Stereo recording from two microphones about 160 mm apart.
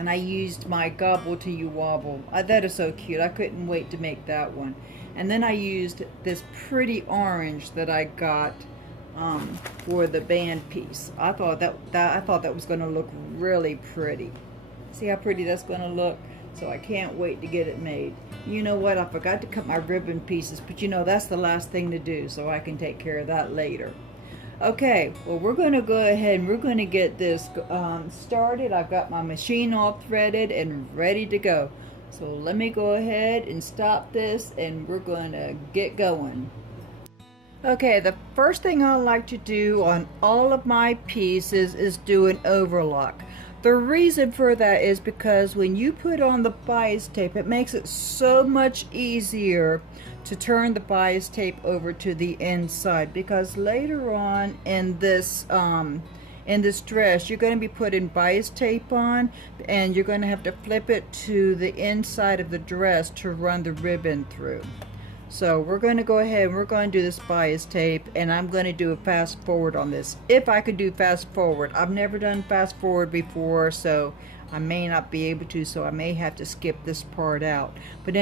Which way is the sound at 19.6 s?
60° right (ahead or behind).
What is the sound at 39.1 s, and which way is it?
A woman's voice, 60° right (ahead or behind).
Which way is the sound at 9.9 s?
60° right (ahead or behind).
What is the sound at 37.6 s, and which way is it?
A woman's voice, 60° right (ahead or behind).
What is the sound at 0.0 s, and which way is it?
A woman's voice, 60° right (ahead or behind).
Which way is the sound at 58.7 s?
60° right (ahead or behind).